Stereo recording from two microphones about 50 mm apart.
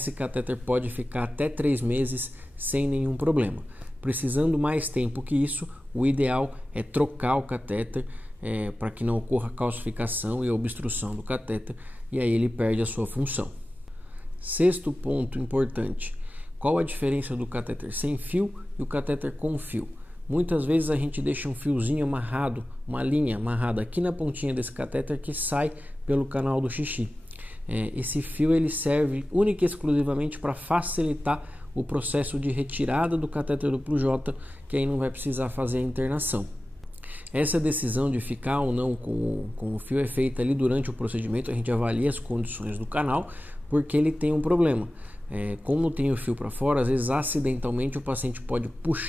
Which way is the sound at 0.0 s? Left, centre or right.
Right.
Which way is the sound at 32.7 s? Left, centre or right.
Right.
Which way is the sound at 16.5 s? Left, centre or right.
Right.